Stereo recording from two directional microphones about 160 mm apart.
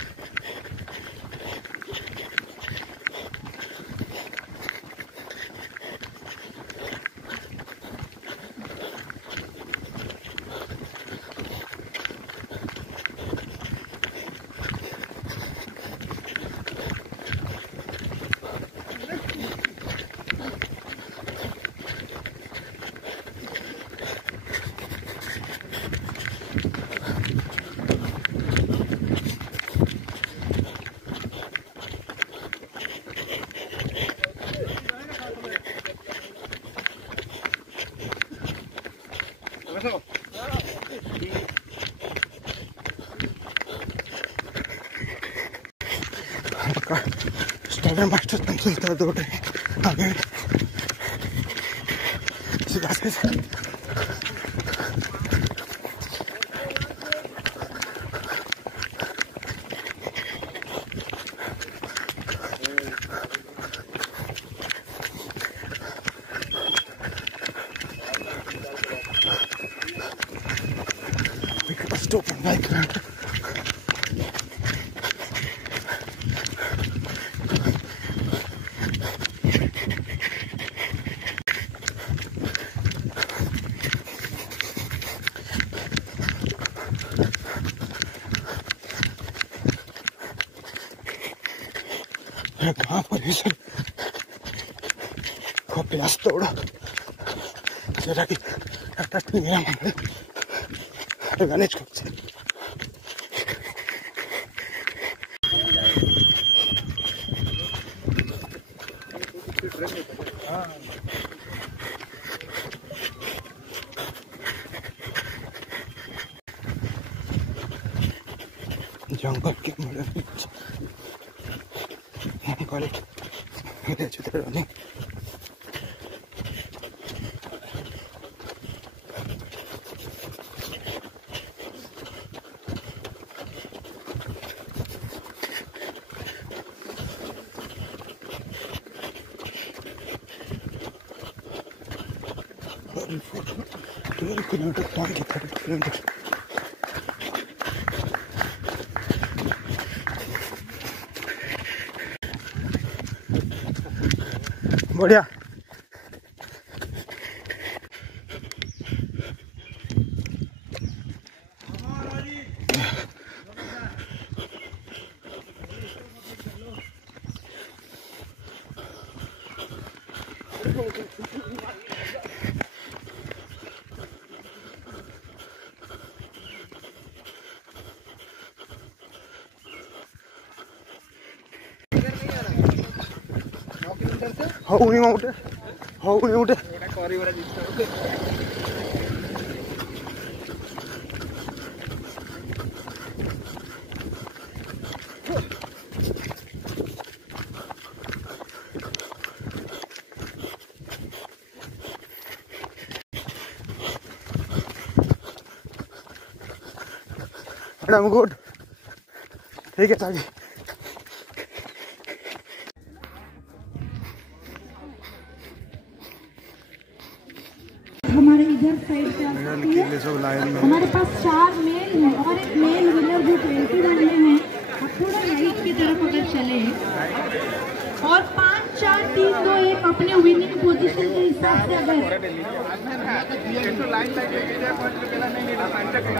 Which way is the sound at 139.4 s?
45° left (ahead or behind).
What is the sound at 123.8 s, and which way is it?
Speech, 20° left (ahead or behind).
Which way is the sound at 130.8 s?
35° left (ahead or behind).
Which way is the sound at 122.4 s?
40° left (ahead or behind).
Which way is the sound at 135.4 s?
25° left (ahead or behind).